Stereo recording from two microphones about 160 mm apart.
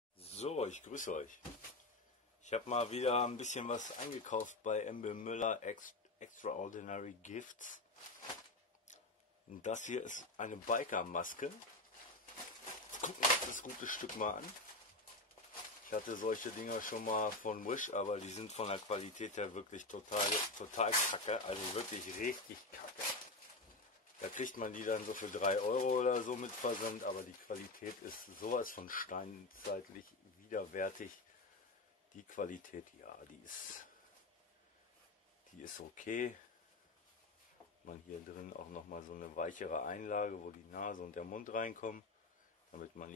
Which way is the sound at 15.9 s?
55° left (ahead or behind).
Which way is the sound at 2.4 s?
45° left (ahead or behind).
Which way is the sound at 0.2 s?
40° left (ahead or behind).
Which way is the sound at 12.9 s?
55° left (ahead or behind).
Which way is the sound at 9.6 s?
50° left (ahead or behind).